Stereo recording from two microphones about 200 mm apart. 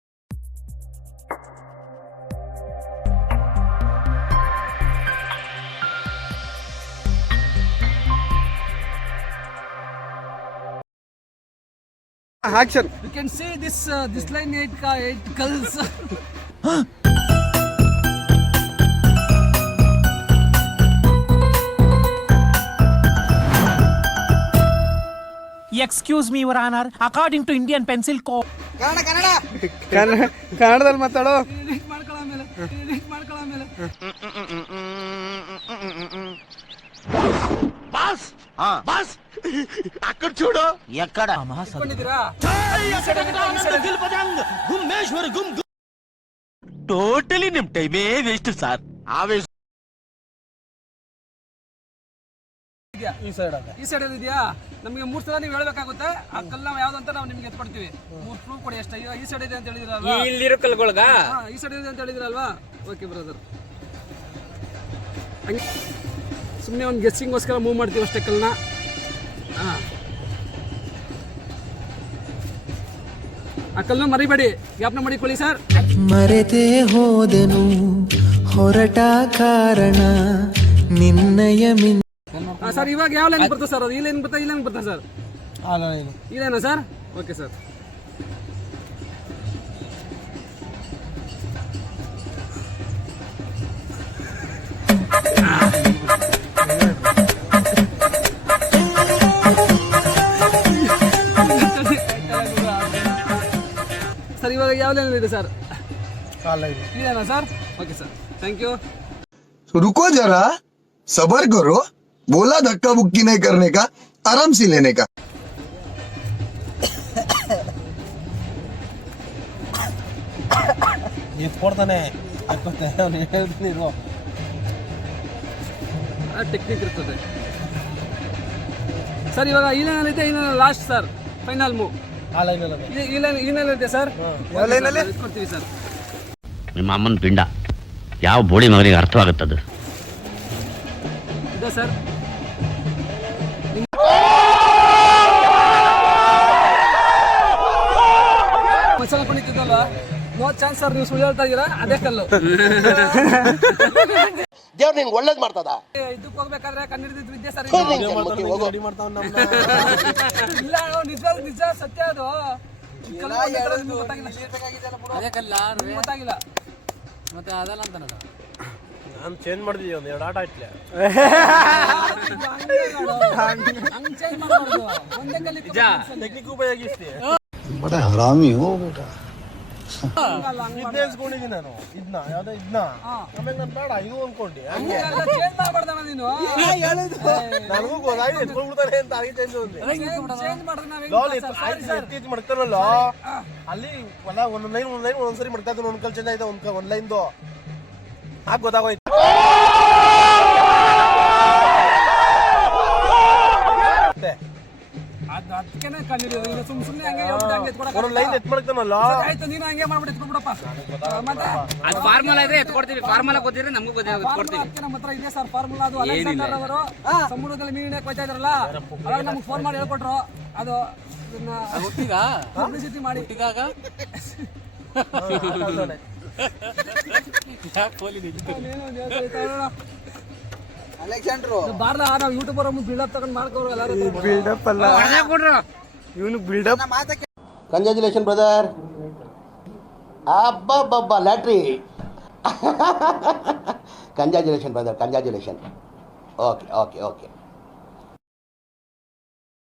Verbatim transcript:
Action. You can see this uh, this line eight ka eight culls. Huh? Excuse me, Your Honor. According to Indian Pencil Code. Kannada, Kannada. Kannada, Kannadalli ಮಾತಾಡು. Edit ಮಾಡ್ಕೊಳ್ಳ ಮೇಲೆ. Edit ಮಾಡ್ಕೊಳ್ಳ ಮೇಲೆ. Boss ಹಾ boss ಅక్కడ చూడు ಎక్కడ ಅಮ್ಮ ಸಕೊಂಡಿದ್ದೀರಾ ದಿಲ್ ಬಜಂಗ್ ಗುಮ್ಮೇಶ್ವರ ಗುಮ್ totally ನಿಮ್ ಟೈಮೇ waste sir ಆವೇಶ ಈ ಸೈಡ್ ಅಲ್ಲ ಈ ಸೈಡ್ ಅಲ್ಲಿ ಇದೆಯಾ ನಮಗೆ ಮೂರು ಸಲ ನೀವು ಹೇಳಬೇಕಾಗುತ್ತೆ ಆ ಕಲ್ಲ ನಾವು ಯಾವುದು ಅಂತ ನಾವು ನಿಮಗೆ ಎತ್ಕೊಡ್ತೀವಿ ಮೂರು ಪ್ರೂಫ್ ಕೊಡಿ ಅಷ್ಟೇ ಈ ಸೈಡ್ ಇದೆ ಅಂತ ಹೇಳಿದ್ರಲ್ವಾ ಇಲ್ಲಿರೋ ಕಲ್ಲುಗಳಗ ಈ ಸೈಡ್ ಇದೆ ಅಂತ ಹೇಳಿದ್ರಲ್ವಾ ಓಕೆ ಬ್ರದರ್ ಸುಮ್ಮನೆ ಒಂದು ಗೆಸ್ಸಿಂಗೋಸ್ಕರ ಮೂವ್ ಮಾಡ್ತೀವಿ ಅಷ್ಟೇ ಕಲ್ಲನ್ನ ಹಾಂ ಆ ಕಲ್ಲನ್ನು ಮರಿಬೇಡಿ ಜ್ಞಾಪನ ಮಾಡಿಕೊಳ್ಳಿ ಸರ್ ಮರೆತೇ ಹೋದೆನು ಹೊರಟ ಕಾರಣ ನಿನ್ನಯ ಮಿನ್ ಹಾಂ ಸರ್ ಇವಾಗ ಯಾವ ಲೈನ್ ಬರ್ತದೆ ಸರ್ ಅದು ಈ ಲೈನ್ ಬರ್ತಾ ಈ ಲೈನ್ ಬರ್ತಾ ಸರ್ ಈ ಲೈನಾ ಸರ್ ಓಕೆ ಸರ್ ಸರ್ ಇವಾಗ ಯಾವ ಲೈನ್ ಇದೆ ಸರ್ ಇದೇನಾ sir okay sir thank you रुको जरा सबर करो बोला धक्का बुक्की नहीं करने का आराम से लेने का ये फोड़ताने ಅಕ್ಕತೆ ಅವನು ಹೇಳ್ತಿರೋ ಆ ಟೆಕ್ನಿಕ್ ಇರ್ತದೆ ಸರ್ ಇವಾಗ ಈ ಲೈನ್ ಅಲ್ಲಿ ಇದೆ ಈ line last sir final move ಆ ಲೈನ್ ಅಲ್ಲಿ ಇದೆ ಈ ಲೈನ್ ಈ ಲೈನ್ ಇದೆ ಸರ್ ಯಾವ ಲೈನ್ ಅಲ್ಲಿ ಕೊಡ್ತೀವಿ ಸರ್ ನಿಮ್ಮ ಅಮ್ಮನ ಪಿಂಡ ಯಾವ ಬೋಡಿ ಮಗನಿಗೆ ಅರ್ಥವಾಗುತ್ತದೆ ಇದೆ sir masala ಪಣಿತಿದ್ದಲ್ಲ no chance sir ನೀವು ಸುಳ್ಳು ಹೇಳ್ತಾ ಇದ್ದೀರಾ ಅದೇ ಕಲ್ಲು ದೇವ್ರು ನಿಂಗೆ ಒಳ್ಳೇದು ಮಾಡ್ತದ ಇದಕ್ಕೆ ಹೋಗ್ಬೇಕಾದ್ರೆ ಕನ್ನಡದ ವಿದ್ಯೆ ಸರ್ ಇಲ್ಲ ನಿಜ ನಿಜ ಸತ್ಯ ಅದು ಗೊತ್ತಾಗಿಲ್ಲ ಮತ್ತೆ ಅದಲ್ಲ ಅಂತ ನಾನು ಚೇಂಜ್ ಮಾಡಿದೀವಿ ಒಂದು ಎರಡು ಆಟ ಆಯ್ತಲೆ ಹಂಗೆ ಚೇಂಜ್ ಮಾಡಬಾರ್ದು ಒಂದೇ ಕಲ್ಲಿ ಟೆಕ್ನಿಕ್ ಉಪಯೋಗಿಸ್ತಿ ಬಡ ಹರಾಮಿ ಹೋ ಬೇಟಾ ಇದ್ನೇಸ್ಕೊಂಡಿದ್ದೀನಿ ನಾನು ಇದನ್ನ ಯಾವ್ದೋ ಇದನ್ನ ಆಮೇಲೆ ನಾನು ಬೇಡ ಇದು ಅನ್ಕೊಂಡೆ ಚೇಂಜ್ ಮಾಡಬಾರ್ದಣ್ಣ ನೀನು ನನಗೂ ಗೊತ್ತಾಗಿ ಎತ್ಕೊಂಡ್ಬಿಡ್ತಾನೆ ಅಂತ ಆಗಿ ಚೇಂಜ್ ಚೇಂಜ್ ಮಾಡಿದ್ರೆ ನಾವೇ ಎತ್ತಿ ಮಾಡ್ತಾರಲ್ಲ ಅಲ್ಲಿ ಹೊಲ ಒಂದೊಂದು ಲೈನ್ ಒಂದೊಂದು ಲೈನ್ ಒಂದೊಂದ್ಸರಿ ಮಾಡ್ತಾ ಇದ್ದು ಒಂದು ಕಲ್ ಚೇಂಜ್ ಆಯ್ತು ಒಂದು ಒಂದು ಲೈನ್ದು ಆಗ ಗೊತ್ತಾಗೋಯ್ತು ಅದಕ್ಕೇನೆ ಕಂಡಿಡಿಯೋದು ಈಗ ಸುಮ್ ಸುಮ್ಮನೆ ಹಂಗೆ ಹೇಳ್ಬಿಟ್ಟು ಹಂಗೆ ಎತ್ಕೊಡಕ್ಕೆ ಒಂದು ಲೈನ್ ಎತ್ ಮಾಡ್ತಾನಲ್ಲ ಆಯ್ತು ನೀನು ಹಂಗೆ ಮಾಡ್ಬಿಟ್ಟು ಎತ್ಕೊಬಿಡಪ್ಪ ಮತ್ತೆ ಅದು ಫಾರ್ಮುಲಾ ಇದೆ ಎತ್ಕೊಡ್ತೀವಿ ಫಾರ್ಮುಲಾ ಗೊತ್ತಿದ್ರೆ ನಮಗೂ ಗೊತ್ತಿದೆ ಎತ್ಕೊಡ್ತೀವಿ ನಮ್ಮ ಹತ್ರ ಇದೆ ಸರ್ ಫಾರ್ಮುಲಾ ಅದು ಅಲೆಕ್ಸಾಂಡರ್ ಅವರು ಸಮುದ್ರದಲ್ಲಿ ಮೀನು ಹಿಡಿಯಕ್ಕೆ ಹೋಗ್ತಾ ಇದ್ರಲ್ಲ ಅವಾಗ ನಮ್ಗೆ ಫೋನ್ ಮಾಡಿ ಹೇಳ್ಕೊಟ್ರು ಅದು ಗೊತ್ತೀಗ ಪಬ್ಲಿಸಿಟಿ ಮಾಡಿ ಹುಟ್ಟಿದಾಗ ಅಲೆಕ್ಸಾಂಡರ್ ಬಾರ್ಲ ನಾವು ಯೂಟ್ಯೂಬರ್ ಬಿಲ್ಡಪ್ ತಗೊಂಡು ಮಾಡ್ಕೋರು ಎಲ್ಲರೂ ಬಿಲ್ಡಪ್ ಅಲ್ಲ ಇವನು build up congratulation brother ಅಬ್ಬಬ್ಬಬ್ಬ ಲ್ಯಾಟ್ರಿ congratulation brother congratulation okay okay okay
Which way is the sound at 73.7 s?
Centre (ahead or behind).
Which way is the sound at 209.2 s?
10° right (ahead or behind).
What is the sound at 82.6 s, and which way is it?
A man's voice, 10° right (ahead or behind).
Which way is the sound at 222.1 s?
30° right (ahead or behind).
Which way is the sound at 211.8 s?
55° left (ahead or behind).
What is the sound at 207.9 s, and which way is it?
A man's voice, 15° left (ahead or behind).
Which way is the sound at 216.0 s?
55° left (ahead or behind).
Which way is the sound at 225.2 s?
55° left (ahead or behind).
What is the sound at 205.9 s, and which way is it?
A man's voice, 10° right (ahead or behind).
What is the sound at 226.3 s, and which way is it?
Speech, 30° right (ahead or behind).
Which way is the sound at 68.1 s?
Centre (ahead or behind).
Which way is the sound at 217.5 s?
10° right (ahead or behind).